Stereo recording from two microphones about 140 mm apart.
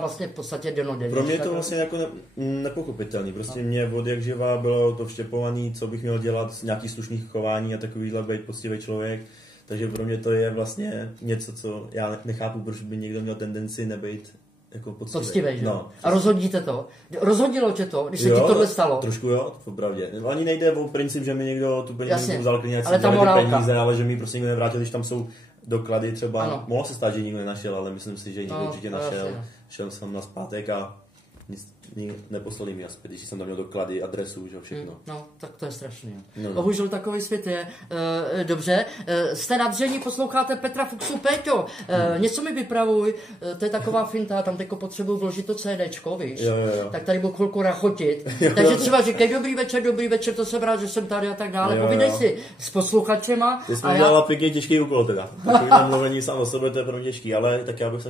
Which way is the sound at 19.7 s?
30° left (ahead or behind).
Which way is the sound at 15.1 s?
Centre (ahead or behind).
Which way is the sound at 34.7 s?
20° left (ahead or behind).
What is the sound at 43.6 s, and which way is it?
Speech, 5° left (ahead or behind).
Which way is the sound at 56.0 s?
30° left (ahead or behind).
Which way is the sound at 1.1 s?
30° left (ahead or behind).